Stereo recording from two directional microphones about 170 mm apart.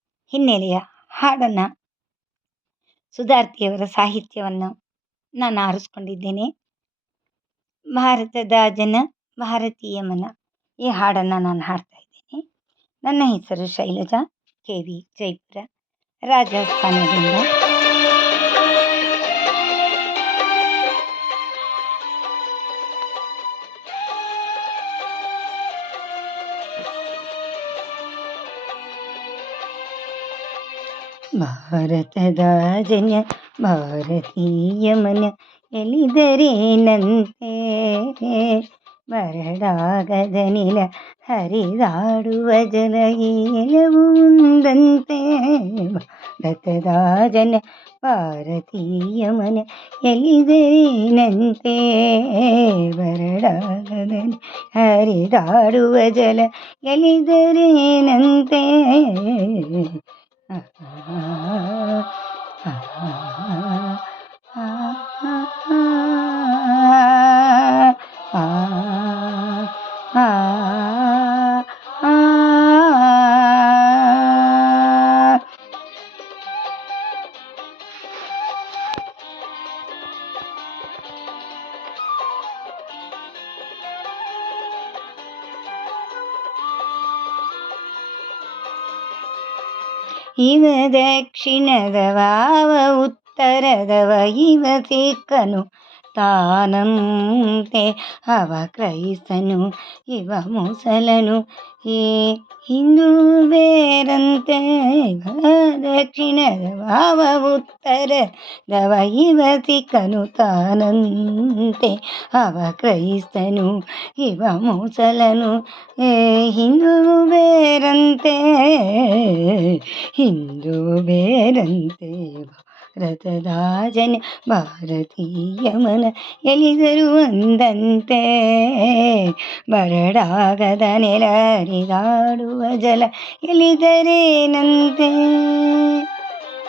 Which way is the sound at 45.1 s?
50° left (ahead or behind).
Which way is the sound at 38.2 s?
40° left (ahead or behind).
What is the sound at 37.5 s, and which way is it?
Mantra, 30° left (ahead or behind).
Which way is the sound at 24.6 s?
30° left (ahead or behind).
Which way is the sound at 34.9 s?
35° left (ahead or behind).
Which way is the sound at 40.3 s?
35° left (ahead or behind).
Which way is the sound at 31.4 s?
5° left (ahead or behind).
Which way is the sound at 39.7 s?
10° left (ahead or behind).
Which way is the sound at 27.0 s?
35° left (ahead or behind).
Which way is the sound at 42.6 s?
5° left (ahead or behind).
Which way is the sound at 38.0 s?
20° left (ahead or behind).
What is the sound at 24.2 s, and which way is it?
Music, 45° left (ahead or behind).